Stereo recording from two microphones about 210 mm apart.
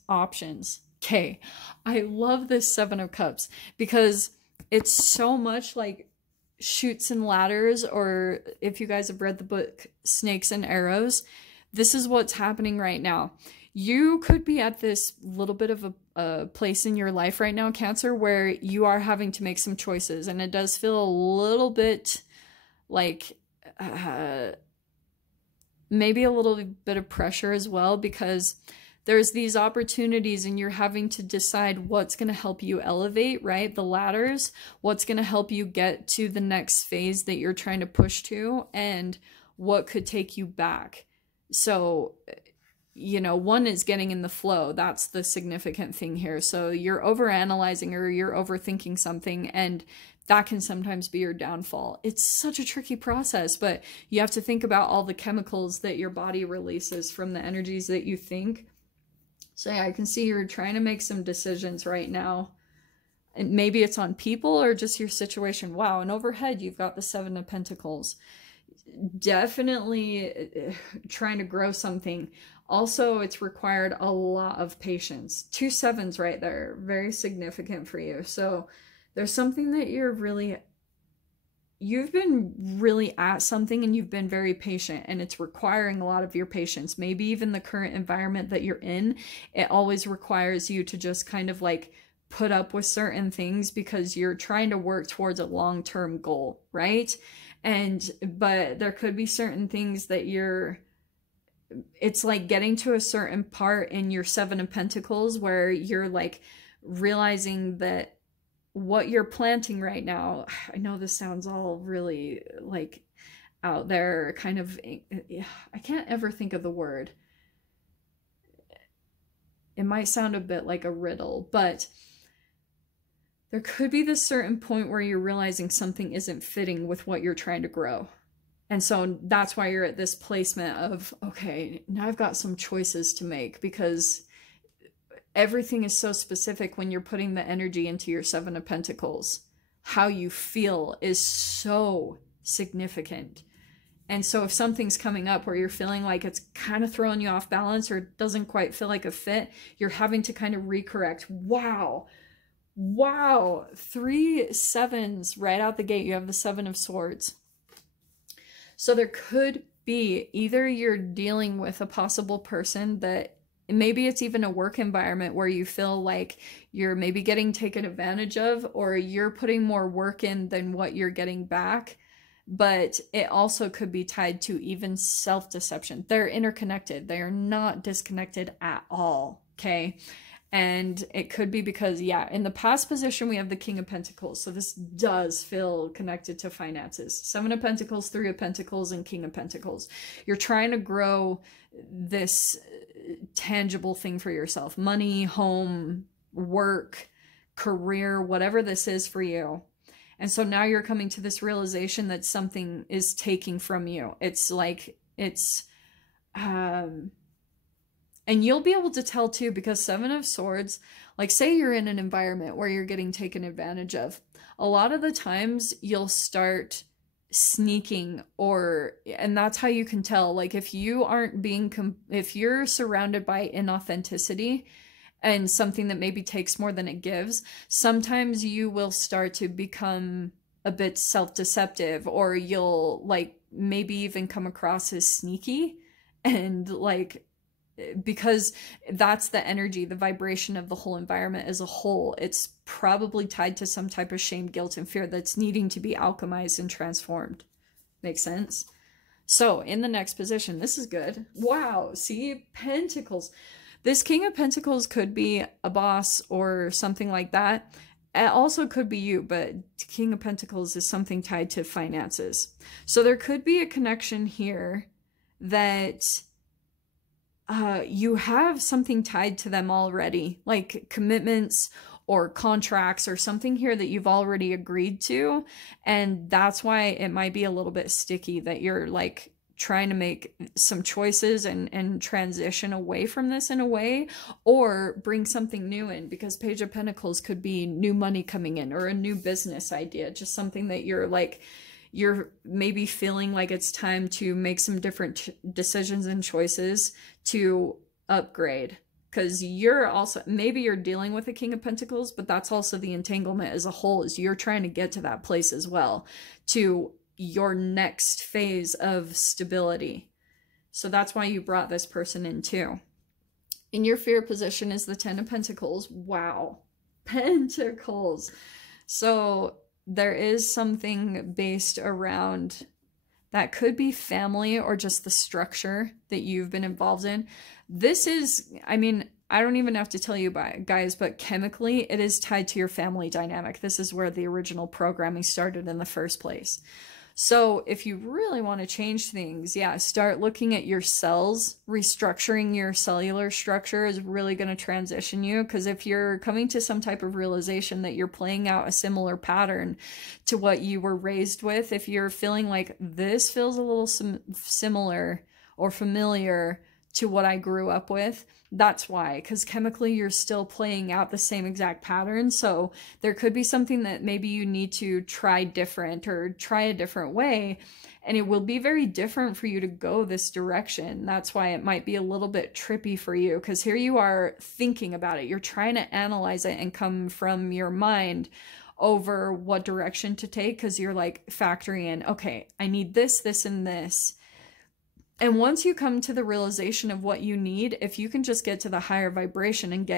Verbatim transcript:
options. Okay, I love this Seven of Cups because it's so much like Chutes and Ladders, or if you guys have read the book Snakes and Arrows, this is what's happening right now. You could be at this little bit of a, a place in your life right now, Cancer, where you are having to make some choices, and it does feel a little bit like uh, maybe a little bit of pressure as well, because there's these opportunities and you're having to decide what's going to help you elevate, right? The ladders, what's going to help you get to the next phase that you're trying to push to, and what could take you back. So, you know, one is getting in the flow. That's the significant thing here. So you're overanalyzing or you're overthinking something, and that can sometimes be your downfall. It's such a tricky process, but you have to think about all the chemicals that your body releases from the energies that you think. So yeah, I can see you're trying to make some decisions right now. And maybe it's on people or just your situation. Wow, and overhead, you've got the Seven of Pentacles. Definitely trying to grow something. Also, it's required a lot of patience. Two sevens right there. Very significant for you. So there's something that you're really... You've been really at something and you've been very patient, and it's requiring a lot of your patience. Maybe even the current environment that you're in, it always requires you to just kind of like put up with certain things because you're trying to work towards a long-term goal, right? And, but there could be certain things that you're, it's like getting to a certain part in your Seven of Pentacles where you're like realizing that what you're planting right now, I know this sounds all really like out there, kind of, I can't ever think of the word. It might sound a bit like a riddle, but there could be this certain point where you're realizing something isn't fitting with what you're trying to grow. And so that's why you're at this placement of, okay, now I've got some choices to make, because everything is so specific when you're putting the energy into your Seven of Pentacles. How you feel is so significant. And so if something's coming up where you're feeling like it's kind of throwing you off balance or doesn't quite feel like a fit, you're having to kind of recorrect. Wow. Wow. Three sevens right out the gate. You have the Seven of Swords. So there could be either you're dealing with a possible person that maybe it's even a work environment where you feel like you're maybe getting taken advantage of, or you're putting more work in than what you're getting back. But it also could be tied to even self-deception. They're interconnected. They are not disconnected at all, okay? And it could be because, yeah, in the past position, we have the King of Pentacles. So this does feel connected to finances. Seven of Pentacles, Three of Pentacles, and King of Pentacles. You're trying to grow this tangible thing for yourself. Money, home, work, career, whatever this is for you. And so now you're coming to this realization that something is taking from you. It's like, it's... um And you'll be able to tell too, because Seven of Swords, like say you're in an environment where you're getting taken advantage of. A lot of the times you'll start sneaking, or, and that's how you can tell, like if you aren't being, com if you're surrounded by inauthenticity and something that maybe takes more than it gives, sometimes you will start to become a bit self-deceptive, or you'll like maybe even come across as sneaky, and like, because that's the energy, the vibration of the whole environment as a whole. It's probably tied to some type of shame, guilt, and fear that's needing to be alchemized and transformed. Makes sense? So in the next position, this is good. Wow, see, Pentacles. This King of Pentacles could be a boss or something like that. It also could be you, but King of Pentacles is something tied to finances. So there could be a connection here that uh, you have something tied to them already, like commitments or contracts or something here that you've already agreed to. And that's why it might be a little bit sticky, that you're like trying to make some choices and, and transition away from this in a way, or bring something new in, because Page of Pentacles could be new money coming in, or a new business idea, just something that you're like, you're maybe feeling like it's time to make some different decisions and choices to upgrade. Because you're also, maybe you're dealing with a King of Pentacles, but that's also the entanglement as a whole, is you're trying to get to that place as well, to your next phase of stability. So that's why you brought this person in too. In your fear position is the Ten of Pentacles. Wow. Pentacles. So there is something based around, that could be family or just the structure that you've been involved in. This is, I mean, I don't even have to tell you about, guys, but chemically it is tied to your family dynamic. This is where the original programming started in the first place. So if you really want to change things, yeah, start looking at your cells. Restructuring your cellular structure is really going to transition you, because if you're coming to some type of realization that you're playing out a similar pattern to what you were raised with, if you're feeling like this feels a little sim similar or familiar to what I grew up with, that's why, because chemically you're still playing out the same exact pattern. So there could be something that maybe you need to try different, or try a different way, and it will be very different for you to go this direction. That's why it might be a little bit trippy for you, because here you are thinking about it. You're trying to analyze it and come from your mind over what direction to take, because you're like factoring in, okay, I need this, this, and this. And once you come to the realization of what you need, if you can just get to the higher vibration and get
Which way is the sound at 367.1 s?
45° left (ahead or behind).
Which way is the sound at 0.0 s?
35° left (ahead or behind).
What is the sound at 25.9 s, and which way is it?
Speech, 50° left (ahead or behind).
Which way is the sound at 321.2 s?
50° left (ahead or behind).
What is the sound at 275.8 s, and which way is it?
Speech, 50° left (ahead or behind).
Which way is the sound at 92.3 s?
55° left (ahead or behind).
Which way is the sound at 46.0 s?
50° left (ahead or behind).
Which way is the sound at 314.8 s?
55° left (ahead or behind).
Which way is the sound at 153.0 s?
50° left (ahead or behind).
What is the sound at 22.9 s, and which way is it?
A woman's voice, 45° left (ahead or behind).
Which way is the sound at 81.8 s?
50° left (ahead or behind).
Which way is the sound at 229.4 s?
50° left (ahead or behind).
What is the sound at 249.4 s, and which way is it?
A woman's voice, 40° left (ahead or behind).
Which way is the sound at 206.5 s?
50° left (ahead or behind).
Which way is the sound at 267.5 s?
50° left (ahead or behind).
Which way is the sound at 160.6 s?
50° left (ahead or behind).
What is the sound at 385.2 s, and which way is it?
Speech, 50° left (ahead or behind).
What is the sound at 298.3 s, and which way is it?
Speech, 50° left (ahead or behind).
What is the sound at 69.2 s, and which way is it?
Speech, 55° left (ahead or behind).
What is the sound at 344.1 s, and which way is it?
A woman's voice, 45° left (ahead or behind).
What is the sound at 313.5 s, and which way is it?
Speech, 35° left (ahead or behind).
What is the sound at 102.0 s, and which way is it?
Speech, 50° left (ahead or behind).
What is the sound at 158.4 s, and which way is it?
Speech, 55° left (ahead or behind).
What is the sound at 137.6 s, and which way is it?
Speech, 55° left (ahead or behind).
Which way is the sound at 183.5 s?
50° left (ahead or behind).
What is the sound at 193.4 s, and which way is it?
Speech, 50° left (ahead or behind).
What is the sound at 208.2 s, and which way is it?
Speech, 50° left (ahead or behind).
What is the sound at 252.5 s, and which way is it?
A woman's voice, 50° left (ahead or behind).